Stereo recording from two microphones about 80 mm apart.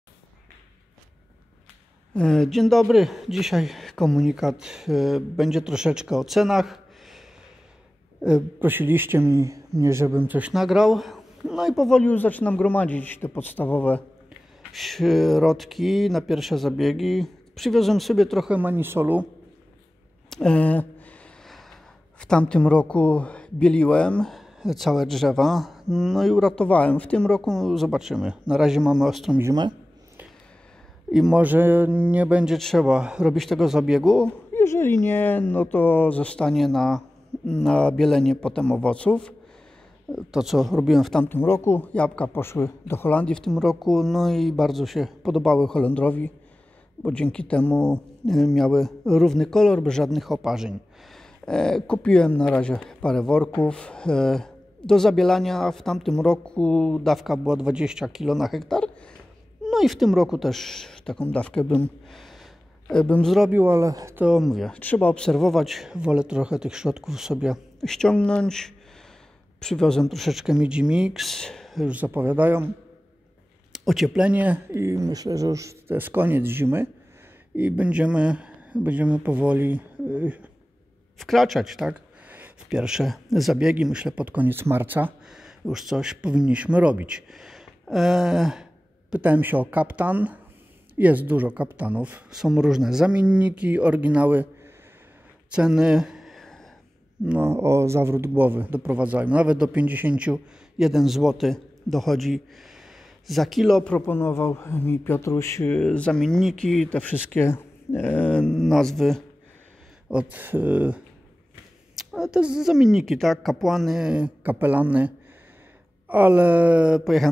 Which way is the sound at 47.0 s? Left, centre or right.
Centre.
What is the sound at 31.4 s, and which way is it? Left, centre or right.
Mantra, right.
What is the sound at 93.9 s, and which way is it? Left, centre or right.
A woman's voice, centre.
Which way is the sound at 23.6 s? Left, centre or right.
Centre.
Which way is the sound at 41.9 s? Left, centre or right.
Centre.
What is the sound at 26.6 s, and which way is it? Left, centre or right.
A man's voice, centre.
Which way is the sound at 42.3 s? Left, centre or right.
Left.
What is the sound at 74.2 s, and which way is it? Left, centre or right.
Speech, centre.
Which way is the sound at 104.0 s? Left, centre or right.
Left.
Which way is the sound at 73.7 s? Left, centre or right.
Centre.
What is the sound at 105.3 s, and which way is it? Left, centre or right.
Speech, left.